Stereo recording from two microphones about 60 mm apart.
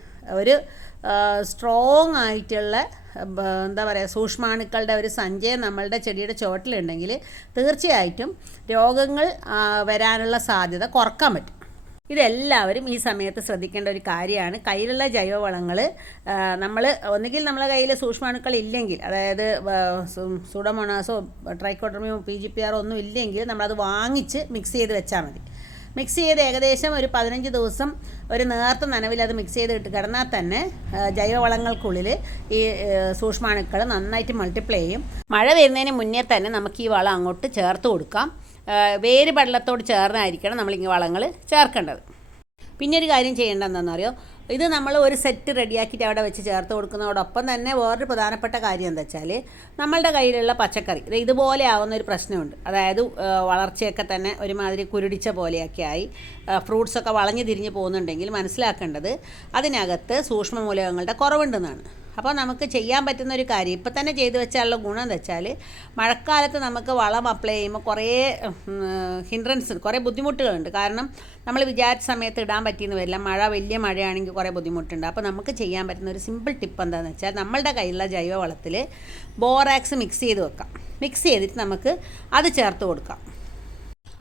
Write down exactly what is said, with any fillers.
ഒരു സ്ട്രോങ് ആയിട്ടുള്ള എന്താ പറയുക സൂക്ഷ്മാണുക്കളുടെ ഒരു സഞ്ചയം നമ്മളുടെ ചെടിയുടെ ചുവട്ടിലുണ്ടെങ്കിൽ തീർച്ചയായിട്ടും രോഗങ്ങൾ വരാനുള്ള സാധ്യത കുറക്കാൻ പറ്റും. ഇതെല്ലാവരും ഈ സമയത്ത് ശ്രദ്ധിക്കേണ്ട ഒരു കാര്യമാണ്. കയ്യിലുള്ള ജൈവവളങ്ങൾ നമ്മൾ ഒന്നുകിൽ നമ്മളെ കയ്യിൽ സൂക്ഷ്മാണുക്കൾ ഇല്ലെങ്കിൽ, അതായത് സൂഡോമോണാസോ ട്രൈക്കോഡർമിയോ പി ജി പി ആറോ ഒന്നും ഇല്ലെങ്കിൽ നമ്മളത് വാങ്ങിച്ച് മിക്സ് ചെയ്ത് വെച്ചാൽ മതി. മിക്സ് ചെയ്ത് ഏകദേശം ഒരു പതിനഞ്ച് ദിവസം ഒരു നേർത്ത നനവിൽ അത് മിക്സ് ചെയ്തിട്ട് കിടന്നാൽ തന്നെ ജൈവവളങ്ങൾക്കുള്ളിൽ ഈ സൂക്ഷ്മാണുക്കൾ നന്നായിട്ട് മൾട്ടിപ്ലൈ ചെയ്യും. മഴ വരുന്നതിന് മുന്നേ തന്നെ നമുക്ക് ഈ വളം അങ്ങോട്ട് ചേർത്ത് കൊടുക്കാം. വേര് പടലത്തോട് ചേർന്നായിരിക്കണം നമ്മളിങ്ങനെ വളങ്ങൾ ചേർക്കേണ്ടത്. പിന്നെ ഒരു കാര്യം ചെയ്യേണ്ടതെന്ന് അറിയോ, ഇത് നമ്മൾ ഒരു സെറ്റ് റെഡിയാക്കിയിട്ട് അവിടെ വെച്ച് ചേർത്ത് കൊടുക്കുന്നതോടൊപ്പം തന്നെ വേറൊരു പ്രധാനപ്പെട്ട കാര്യം എന്താ വെച്ചാൽ നമ്മളുടെ കയ്യിലുള്ള പച്ചക്കറി ഇതുപോലെ ആവുന്ന ഒരു പ്രശ്നമുണ്ട്. അതായത് വളർച്ചയൊക്കെ തന്നെ ഒരുമാതിരി കുരുടിച്ച പോലെയൊക്കെ ആയി ഫ്രൂട്ട്സൊക്കെ വളഞ്ഞു തിരിഞ്ഞ് പോകുന്നുണ്ടെങ്കിൽ മനസ്സിലാക്കേണ്ടത് അതിനകത്ത് സൂക്ഷ്മമൂലകങ്ങളുടെ കുറവുണ്ടെന്നാണ്. അപ്പോൾ നമുക്ക് ചെയ്യാൻ പറ്റുന്ന ഒരു കാര്യം ഇപ്പം തന്നെ ചെയ്തു വെച്ചാലുള്ള ഗുണം എന്താ വെച്ചാൽ മഴക്കാലത്ത് നമുക്ക് വളം അപ്ലൈ ചെയ്യുമ്പോൾ കുറേ ഹിൻഡ്രൻസ് കുറേ ബുദ്ധിമുട്ടുകളുണ്ട്. കാരണം നമ്മൾ വിചാരിച്ച സമയത്ത് ഇടാൻ പറ്റിയെന്ന് വരില്ല. മഴ വലിയ മഴയാണെങ്കിൽ കുറേ ബുദ്ധിമുട്ടുണ്ട്. അപ്പോൾ നമുക്ക് ചെയ്യാൻ പറ്റുന്ന ഒരു സിമ്പിൾ ടിപ്പ് എന്താണെന്ന് വെച്ചാൽ നമ്മളുടെ കയ്യിലുള്ള ജൈവവളത്തിൽ ബോറാക്സ് മിക്സ് ചെയ്ത് വെക്കാം. മിക്സ് ചെയ്തിട്ട് നമുക്ക് അത് ചേർത്ത് കൊടുക്കാം.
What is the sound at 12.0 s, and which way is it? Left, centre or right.
A woman's voice, right.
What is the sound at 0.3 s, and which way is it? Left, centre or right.
Speech, right.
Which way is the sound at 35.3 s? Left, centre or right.
Centre.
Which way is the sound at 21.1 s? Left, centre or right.
Right.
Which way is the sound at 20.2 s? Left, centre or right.
Right.